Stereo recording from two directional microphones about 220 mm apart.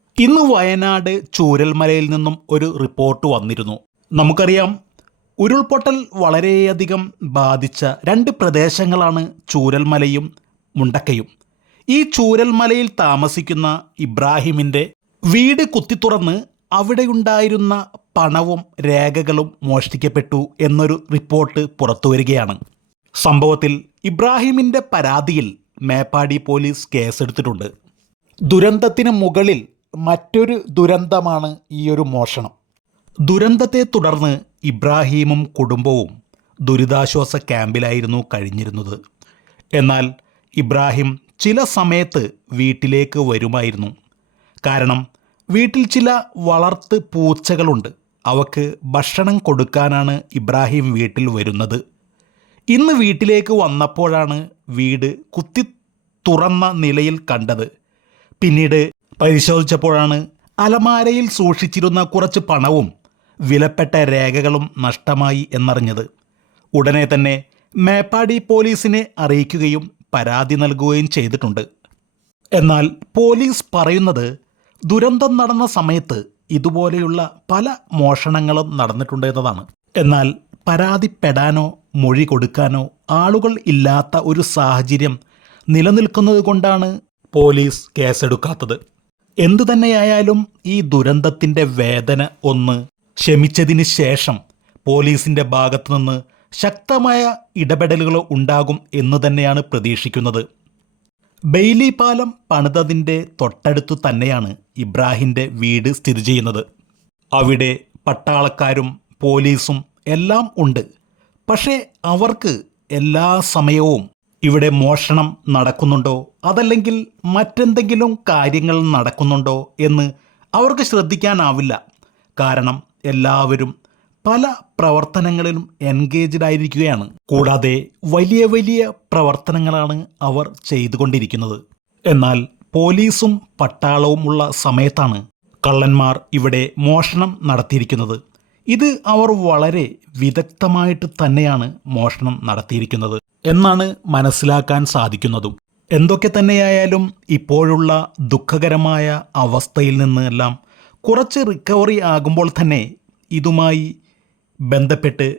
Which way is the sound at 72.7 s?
40° right (ahead or behind).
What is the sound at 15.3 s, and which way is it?
Speech, 45° right (ahead or behind).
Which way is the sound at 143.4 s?
25° right (ahead or behind).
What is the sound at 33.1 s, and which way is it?
Speech, 45° right (ahead or behind).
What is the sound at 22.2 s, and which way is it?
Speech, 40° right (ahead or behind).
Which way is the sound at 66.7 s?
50° right (ahead or behind).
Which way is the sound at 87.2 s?
20° right (ahead or behind).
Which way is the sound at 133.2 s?
40° right (ahead or behind).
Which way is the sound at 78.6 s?
25° right (ahead or behind).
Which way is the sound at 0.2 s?
35° right (ahead or behind).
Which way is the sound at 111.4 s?
40° right (ahead or behind).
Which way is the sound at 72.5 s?
30° right (ahead or behind).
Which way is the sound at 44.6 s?
45° right (ahead or behind).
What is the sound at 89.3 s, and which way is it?
A man's voice, 30° right (ahead or behind).